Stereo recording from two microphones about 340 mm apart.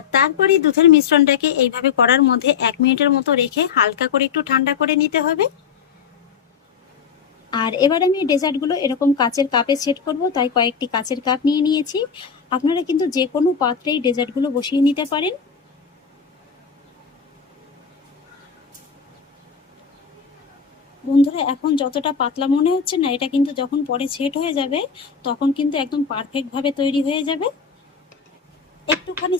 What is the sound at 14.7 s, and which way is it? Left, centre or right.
Speech, centre.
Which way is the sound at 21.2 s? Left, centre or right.
Centre.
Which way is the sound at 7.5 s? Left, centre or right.
Centre.